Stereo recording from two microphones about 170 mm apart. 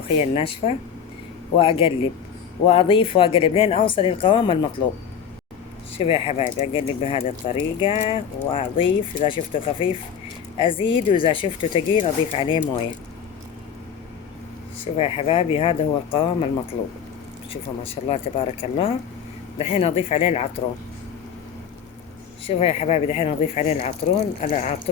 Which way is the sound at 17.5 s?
35° left (ahead or behind).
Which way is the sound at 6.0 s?
35° left (ahead or behind).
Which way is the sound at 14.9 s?
35° left (ahead or behind).